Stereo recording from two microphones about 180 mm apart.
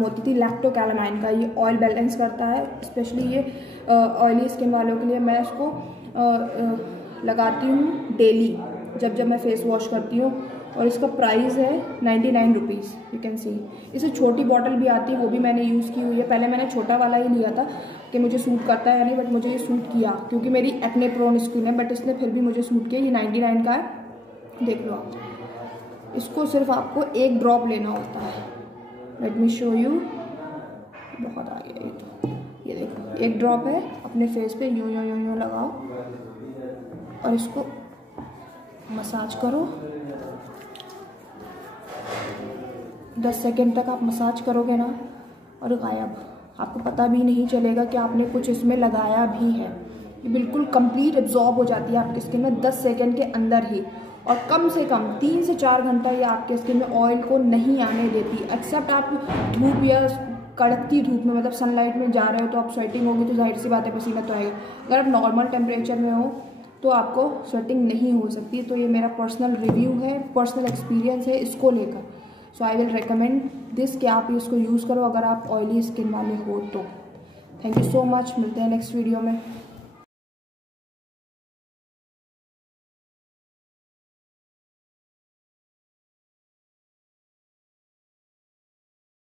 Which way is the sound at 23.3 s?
25° right (ahead or behind).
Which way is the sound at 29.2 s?
20° right (ahead or behind).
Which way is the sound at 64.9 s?
30° right (ahead or behind).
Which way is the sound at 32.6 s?
25° right (ahead or behind).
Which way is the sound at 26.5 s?
30° right (ahead or behind).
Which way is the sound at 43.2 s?
25° right (ahead or behind).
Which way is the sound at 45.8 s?
25° right (ahead or behind).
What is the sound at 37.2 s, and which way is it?
A woman's voice, 25° right (ahead or behind).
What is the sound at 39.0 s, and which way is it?
A woman's voice, 25° right (ahead or behind).